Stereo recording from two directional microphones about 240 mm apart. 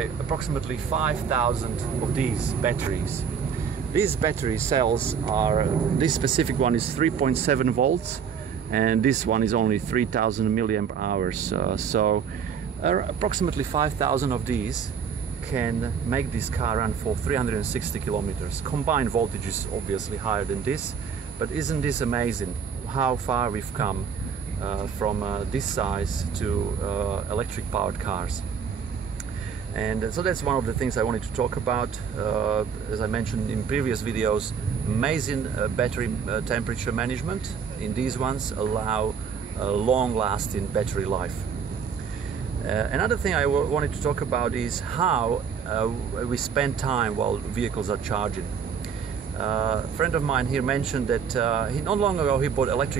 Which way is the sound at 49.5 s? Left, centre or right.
Right.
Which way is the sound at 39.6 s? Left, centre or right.
Right.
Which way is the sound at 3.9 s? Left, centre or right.
Centre.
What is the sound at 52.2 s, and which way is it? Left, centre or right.
Speech, centre.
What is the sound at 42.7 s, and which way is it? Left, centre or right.
Speech, centre.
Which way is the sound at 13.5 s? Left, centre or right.
Centre.